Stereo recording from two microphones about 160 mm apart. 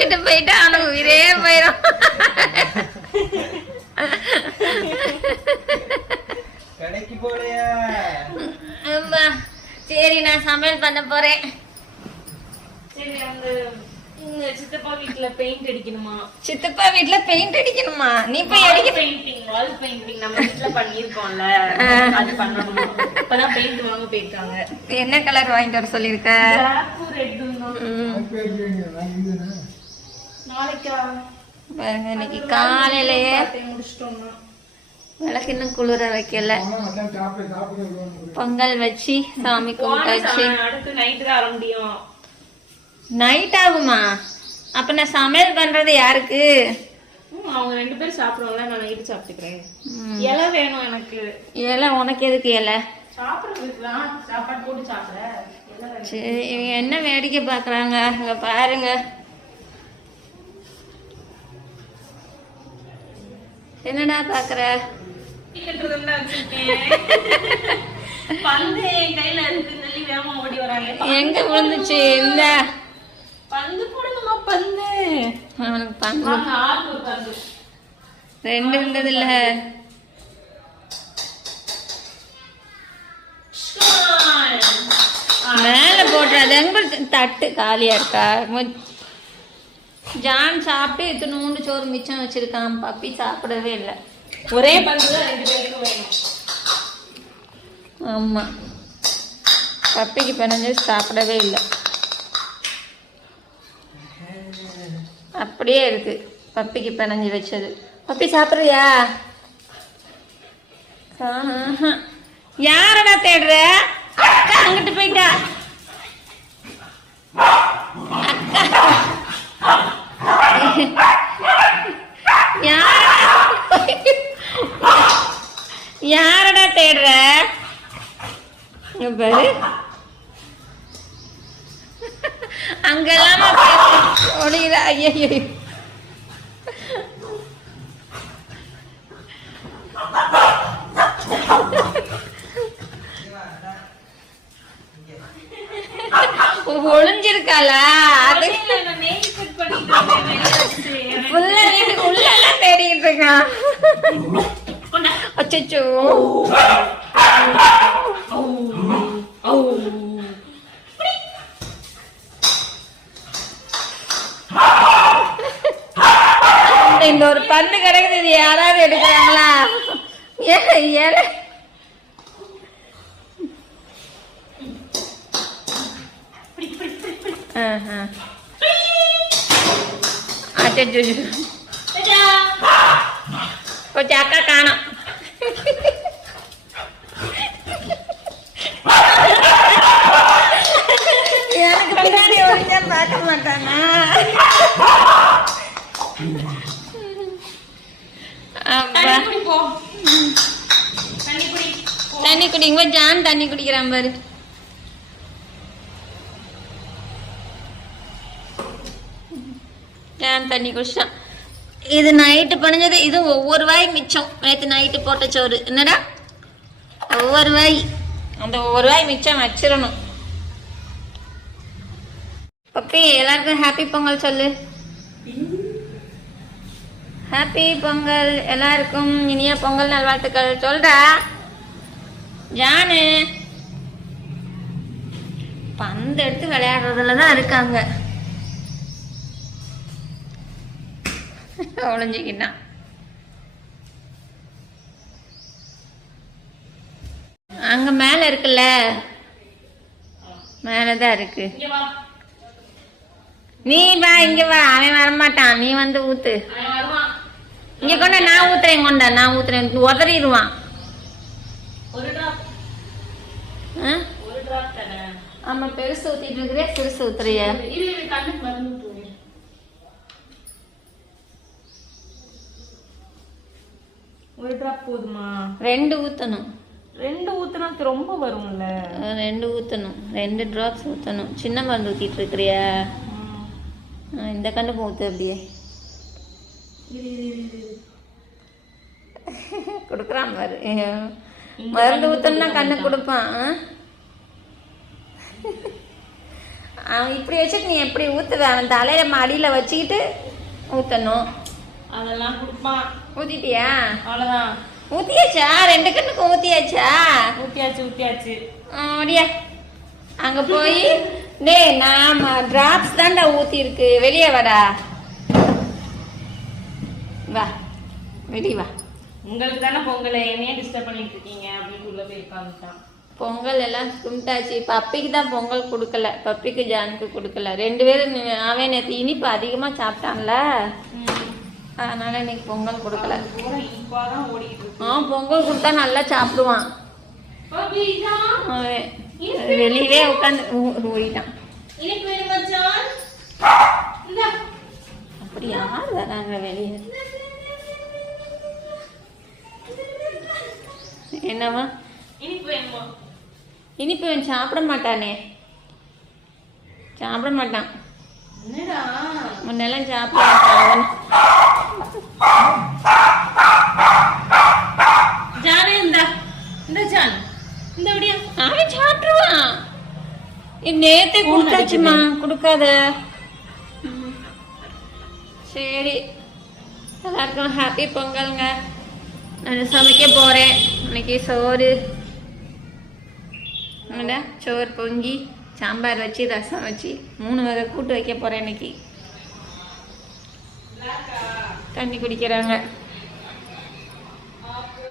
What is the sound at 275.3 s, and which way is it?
A woman's voice, 10° left (ahead or behind).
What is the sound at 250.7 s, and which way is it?
Speech, 5° left (ahead or behind).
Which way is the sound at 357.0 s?
5° left (ahead or behind).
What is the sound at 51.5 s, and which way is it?
A woman's voice, 10° left (ahead or behind).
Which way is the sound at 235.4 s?
5° left (ahead or behind).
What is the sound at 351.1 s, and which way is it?
Speech, 5° left (ahead or behind).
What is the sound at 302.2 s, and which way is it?
A woman's voice, 30° right (ahead or behind).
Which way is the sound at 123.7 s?
Centre (ahead or behind).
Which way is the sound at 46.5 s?
10° left (ahead or behind).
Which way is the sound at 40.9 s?
30° right (ahead or behind).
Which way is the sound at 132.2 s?
Centre (ahead or behind).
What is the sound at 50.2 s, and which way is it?
A woman's voice, 40° right (ahead or behind).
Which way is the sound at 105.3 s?
Centre (ahead or behind).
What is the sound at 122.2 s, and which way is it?
Dog, 5° left (ahead or behind).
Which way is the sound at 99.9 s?
Centre (ahead or behind).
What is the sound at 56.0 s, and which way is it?
A woman's voice, centre (ahead or behind).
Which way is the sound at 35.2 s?
5° left (ahead or behind).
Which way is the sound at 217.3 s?
Centre (ahead or behind).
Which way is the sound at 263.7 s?
10° left (ahead or behind).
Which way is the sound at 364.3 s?
Centre (ahead or behind).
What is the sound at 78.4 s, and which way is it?
A woman's voice, centre (ahead or behind).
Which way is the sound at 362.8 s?
Centre (ahead or behind).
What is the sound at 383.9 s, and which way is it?
A woman's voice, 5° left (ahead or behind).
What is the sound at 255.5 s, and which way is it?
A woman's voice, 10° left (ahead or behind).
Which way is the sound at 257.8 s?
10° left (ahead or behind).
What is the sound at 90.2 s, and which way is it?
A woman's voice, centre (ahead or behind).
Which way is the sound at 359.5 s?
5° left (ahead or behind).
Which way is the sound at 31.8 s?
Centre (ahead or behind).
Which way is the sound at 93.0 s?
10° left (ahead or behind).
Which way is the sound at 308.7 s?
Centre (ahead or behind).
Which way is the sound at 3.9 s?
Centre (ahead or behind).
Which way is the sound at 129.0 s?
Centre (ahead or behind).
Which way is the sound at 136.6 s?
5° left (ahead or behind).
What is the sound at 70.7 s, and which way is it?
A woman's voice, centre (ahead or behind).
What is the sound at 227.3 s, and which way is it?
A woman's voice, 5° left (ahead or behind).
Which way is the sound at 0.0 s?
Centre (ahead or behind).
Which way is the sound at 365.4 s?
50° right (ahead or behind).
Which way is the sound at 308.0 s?
35° left (ahead or behind).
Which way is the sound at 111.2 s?
15° left (ahead or behind).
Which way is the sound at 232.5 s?
Centre (ahead or behind).